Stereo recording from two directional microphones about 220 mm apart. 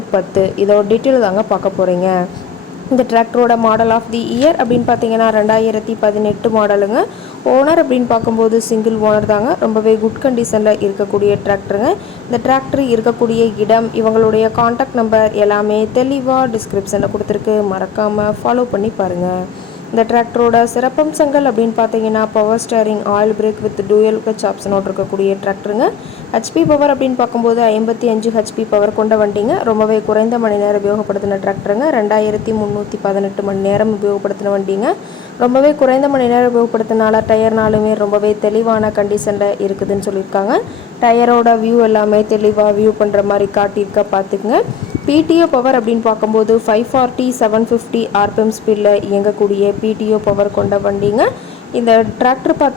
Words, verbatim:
பத்து இதோட டீட்டெயில் தாங்க பார்க்க போகிறீங்க. இந்த டிராக்டரோட மாடல் ஆஃப் தி இயர் அப்படின்னு பார்த்தீங்கன்னா ரெண்டாயிரத்தி பதினெட்டு மாடலுங்க. ஓனர் அப்படின்னு பார்க்கும்போது சிங்கிள் ஓனர் தாங்க. ரொம்பவே குட் கண்டிஷனில் இருக்கக்கூடிய டிராக்டருங்க. இந்த டிராக்டர் இருக்கக்கூடிய இடம், இவங்களுடைய காண்டாக்ட் நம்பர் எல்லாமே தெளிவாக டிஸ்கிரிப்ஷனில் கொடுத்துருக்கு. மறக்காமல் ஃபாலோ பண்ணி பாருங்கள். இந்த டிராக்டரோட சிறப்பம்சங்கள் அப்படின்னு பார்த்தீங்கன்னா power steering, oil break with dual clutch ஆப்ஷனோடு இருக்கக்கூடிய டிராக்டருங்க. ஹெச்பி பவர் அப்படின்னு பார்க்கும்போது ஐம்பத்தி அஞ்சு ஹெச்பி பவர் கொண்ட வண்டிங்க. ரொம்பவே குறைந்த மணி நேரம் உபயோகப்படுத்தின டிராக்டருங்க. ரெண்டாயிரத்தி முந்நூற்றி பதினெட்டு மணி நேரம் உபயோகப்படுத்தின வண்டிங்க. ரொம்பவே குறைந்த மணி நேரம் உபயோகப்படுத்தினால டயர்னாலுமே ரொம்பவே தெளிவான கண்டிஷனில் இருக்குதுன்னு சொல்லியிருக்காங்க. டயரோட வியூ எல்லாமே தெளிவாக வியூ பண்ணுற மாதிரி காட்டியிருக்க பார்த்துக்குங்க. பிடிஓ பவர் அப்படின்னு பார்க்கும்போது five forty seven fifty RPM ஸ்பீடில் இயங்கக்கூடிய பிடிஓ பவர் கொண்ட வண்டிங்க. இந்த டிராக்டர் பார்த்து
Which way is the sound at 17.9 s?
30° left (ahead or behind).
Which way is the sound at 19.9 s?
30° left (ahead or behind).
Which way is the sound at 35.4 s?
20° left (ahead or behind).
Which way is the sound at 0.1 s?
25° left (ahead or behind).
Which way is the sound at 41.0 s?
20° left (ahead or behind).